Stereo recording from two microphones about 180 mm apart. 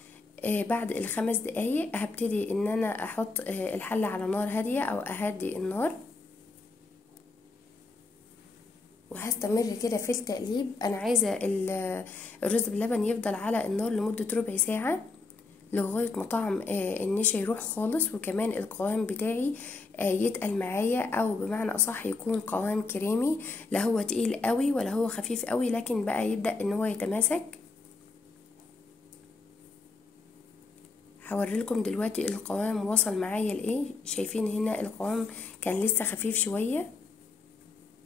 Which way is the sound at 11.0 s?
Centre (ahead or behind).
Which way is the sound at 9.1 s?
15° left (ahead or behind).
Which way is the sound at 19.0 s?
10° left (ahead or behind).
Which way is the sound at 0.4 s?
10° left (ahead or behind).